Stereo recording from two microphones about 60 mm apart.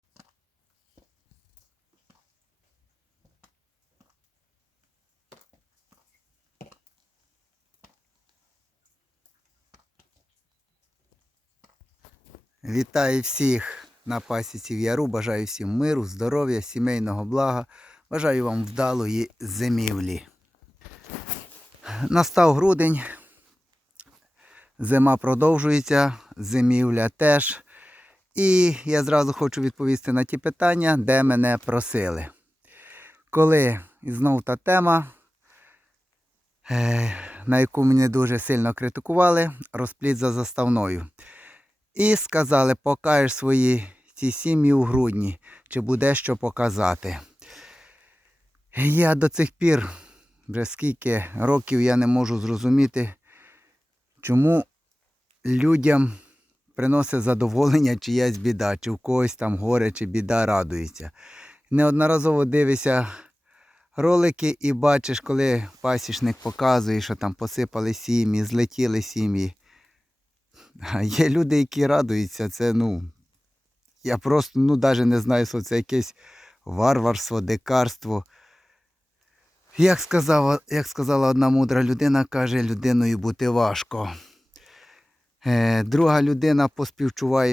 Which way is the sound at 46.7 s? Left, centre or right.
Centre.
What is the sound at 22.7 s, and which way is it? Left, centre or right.
Speech, right.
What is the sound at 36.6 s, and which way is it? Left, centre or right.
Speech, centre.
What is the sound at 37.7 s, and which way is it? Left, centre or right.
Speech, right.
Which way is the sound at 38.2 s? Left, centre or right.
Right.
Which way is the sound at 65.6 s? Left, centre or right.
Centre.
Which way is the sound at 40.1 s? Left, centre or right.
Centre.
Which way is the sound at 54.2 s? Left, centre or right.
Right.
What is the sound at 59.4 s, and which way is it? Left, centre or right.
Speech, right.